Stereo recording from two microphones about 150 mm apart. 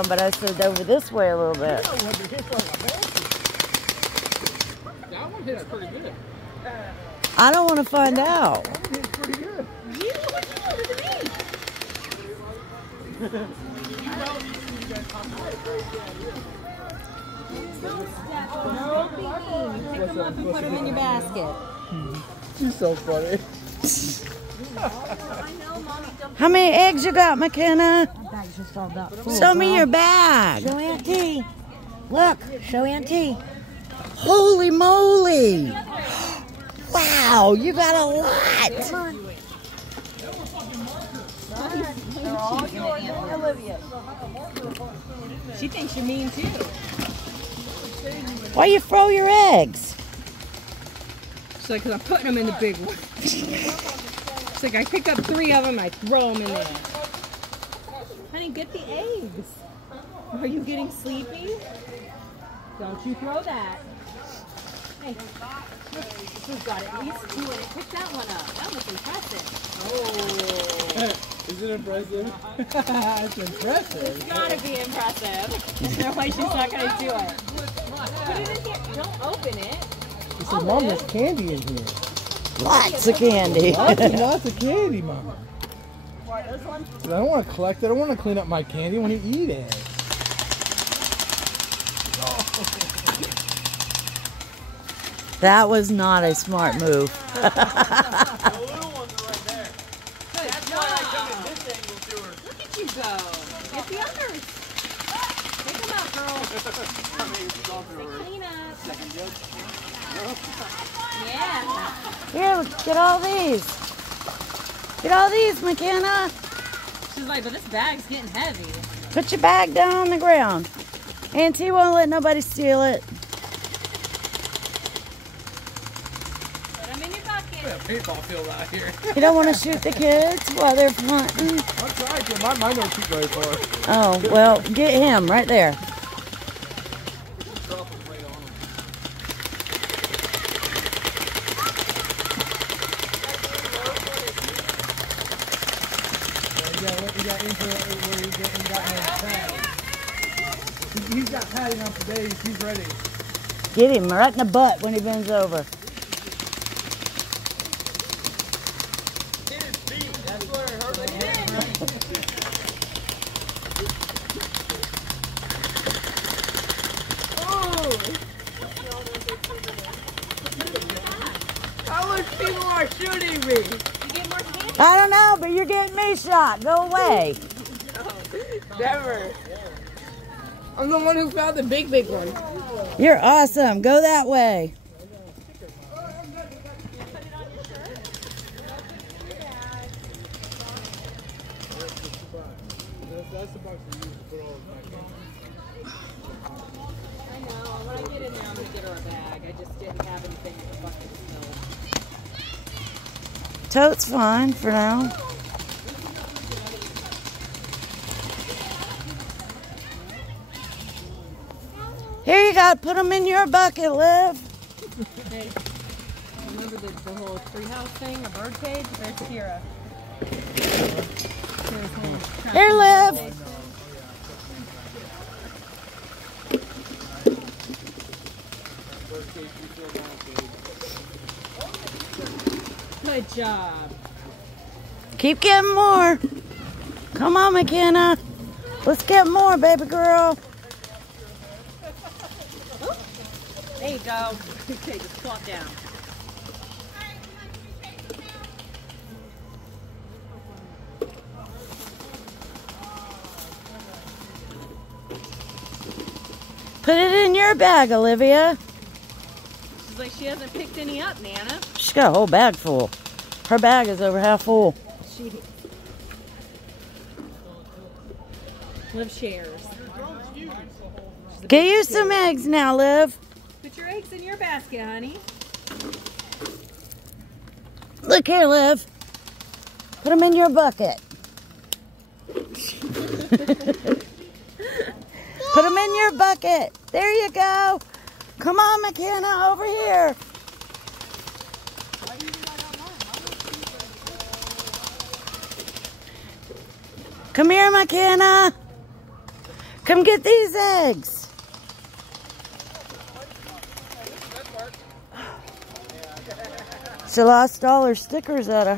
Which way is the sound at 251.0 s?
35° left (ahead or behind).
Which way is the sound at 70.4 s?
45° right (ahead or behind).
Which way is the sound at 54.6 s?
70° right (ahead or behind).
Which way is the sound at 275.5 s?
50° right (ahead or behind).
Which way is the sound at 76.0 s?
15° right (ahead or behind).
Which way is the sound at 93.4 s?
5° right (ahead or behind).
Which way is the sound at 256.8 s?
10° left (ahead or behind).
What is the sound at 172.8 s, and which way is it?
Speech, 5° right (ahead or behind).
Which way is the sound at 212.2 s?
5° left (ahead or behind).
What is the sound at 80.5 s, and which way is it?
Speech, 25° right (ahead or behind).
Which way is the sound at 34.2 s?
25° right (ahead or behind).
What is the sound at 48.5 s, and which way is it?
Speech, 50° right (ahead or behind).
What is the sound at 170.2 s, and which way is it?
Jackhammer, 5° left (ahead or behind).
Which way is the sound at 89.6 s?
10° right (ahead or behind).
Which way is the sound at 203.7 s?
20° right (ahead or behind).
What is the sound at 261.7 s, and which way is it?
Speech, 10° left (ahead or behind).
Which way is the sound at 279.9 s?
25° right (ahead or behind).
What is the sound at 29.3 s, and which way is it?
Speech, 40° right (ahead or behind).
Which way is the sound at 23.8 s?
20° right (ahead or behind).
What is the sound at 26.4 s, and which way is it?
Speech, 10° right (ahead or behind).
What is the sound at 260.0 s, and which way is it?
Speech, centre (ahead or behind).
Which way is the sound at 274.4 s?
60° right (ahead or behind).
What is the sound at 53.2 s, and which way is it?
Speech, 25° right (ahead or behind).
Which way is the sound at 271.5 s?
5° right (ahead or behind).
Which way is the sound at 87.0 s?
35° right (ahead or behind).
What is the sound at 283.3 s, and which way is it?
Speech, 5° right (ahead or behind).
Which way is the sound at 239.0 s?
15° left (ahead or behind).